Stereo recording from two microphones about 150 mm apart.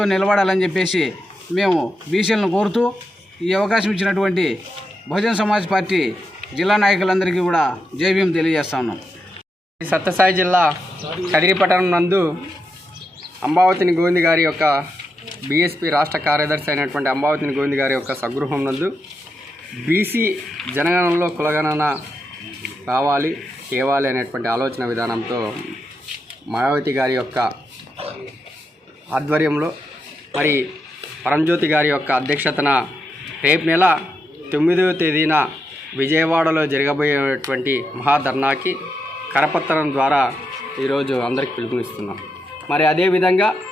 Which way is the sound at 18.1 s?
15° right (ahead or behind).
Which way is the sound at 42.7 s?
10° left (ahead or behind).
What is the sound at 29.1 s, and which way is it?
Speech, 10° right (ahead or behind).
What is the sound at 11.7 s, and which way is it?
Speech, 15° right (ahead or behind).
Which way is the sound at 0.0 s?
Centre (ahead or behind).